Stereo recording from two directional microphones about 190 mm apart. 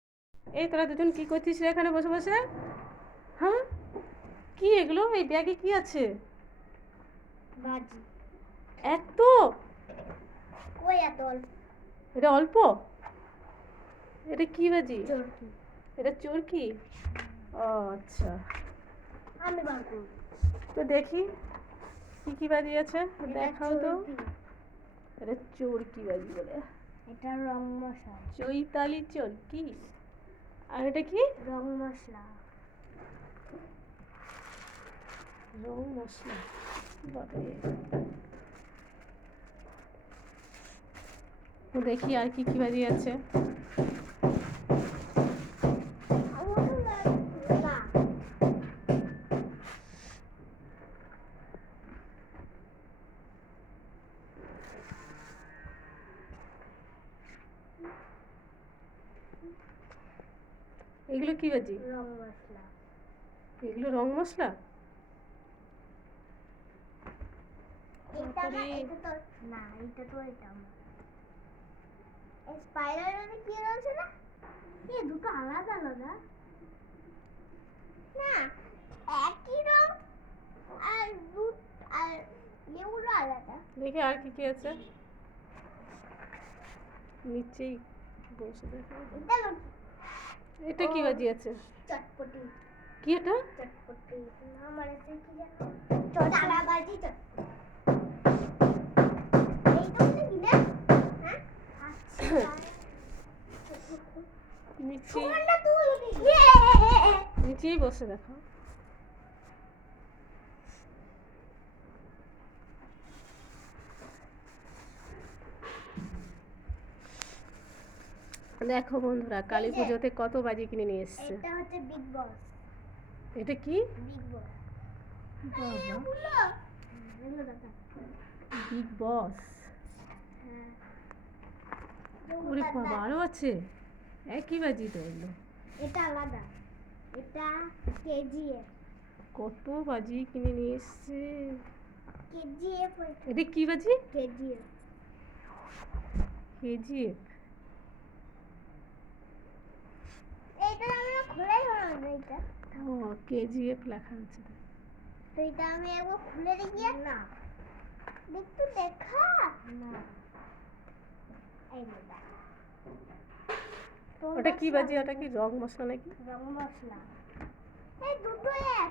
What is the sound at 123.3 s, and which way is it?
A woman's voice, centre (ahead or behind).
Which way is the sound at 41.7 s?
5° left (ahead or behind).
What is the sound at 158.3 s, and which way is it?
A child's voice, 40° left (ahead or behind).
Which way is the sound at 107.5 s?
Centre (ahead or behind).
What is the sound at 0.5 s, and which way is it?
A woman's voice, centre (ahead or behind).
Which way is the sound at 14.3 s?
5° left (ahead or behind).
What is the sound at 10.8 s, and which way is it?
A child's voice, 45° left (ahead or behind).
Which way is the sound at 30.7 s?
Centre (ahead or behind).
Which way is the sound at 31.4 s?
20° left (ahead or behind).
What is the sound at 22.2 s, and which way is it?
A woman's voice, 10° left (ahead or behind).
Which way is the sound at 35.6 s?
5° left (ahead or behind).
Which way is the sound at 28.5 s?
Centre (ahead or behind).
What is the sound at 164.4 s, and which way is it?
A woman's voice, 10° left (ahead or behind).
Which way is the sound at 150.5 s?
45° left (ahead or behind).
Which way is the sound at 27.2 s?
35° left (ahead or behind).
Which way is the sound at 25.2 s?
Centre (ahead or behind).